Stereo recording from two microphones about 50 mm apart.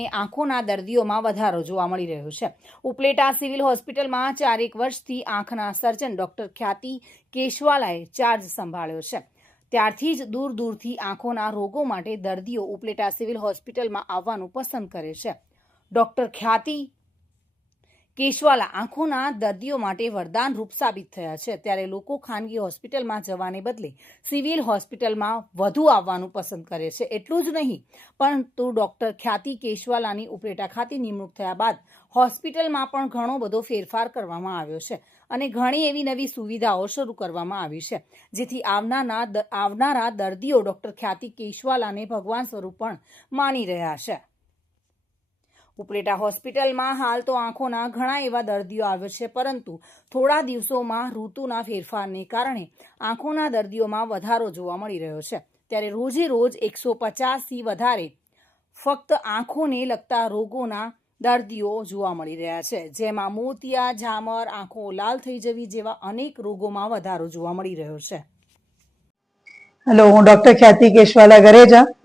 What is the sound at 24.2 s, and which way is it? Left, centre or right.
A woman's voice, left.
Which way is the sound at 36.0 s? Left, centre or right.
Left.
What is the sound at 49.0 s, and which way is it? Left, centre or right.
A woman's voice, left.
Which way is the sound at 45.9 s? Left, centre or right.
Left.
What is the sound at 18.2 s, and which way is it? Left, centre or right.
A woman's voice, left.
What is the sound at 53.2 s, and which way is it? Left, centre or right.
Speech, left.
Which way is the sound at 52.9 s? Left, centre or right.
Left.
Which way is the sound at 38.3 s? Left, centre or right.
Left.